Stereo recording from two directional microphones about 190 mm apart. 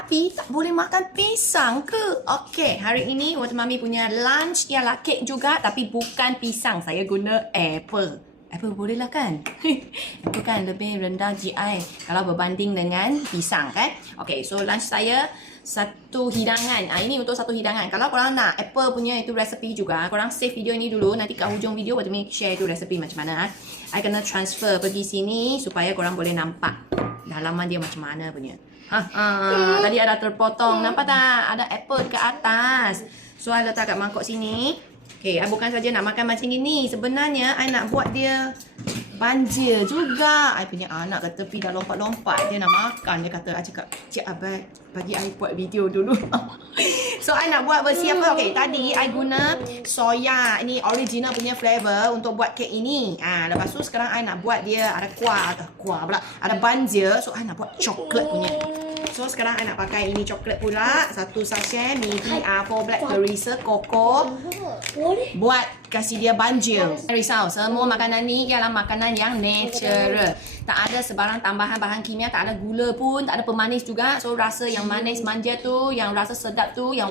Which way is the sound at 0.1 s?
15° left (ahead or behind).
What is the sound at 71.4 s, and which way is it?
Speech, 15° left (ahead or behind).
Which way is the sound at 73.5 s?
15° left (ahead or behind).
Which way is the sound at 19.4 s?
15° left (ahead or behind).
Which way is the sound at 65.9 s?
15° left (ahead or behind).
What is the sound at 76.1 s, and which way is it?
Speech, 15° left (ahead or behind).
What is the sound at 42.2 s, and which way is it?
Speech, 30° left (ahead or behind).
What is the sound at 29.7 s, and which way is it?
A woman's voice, 20° left (ahead or behind).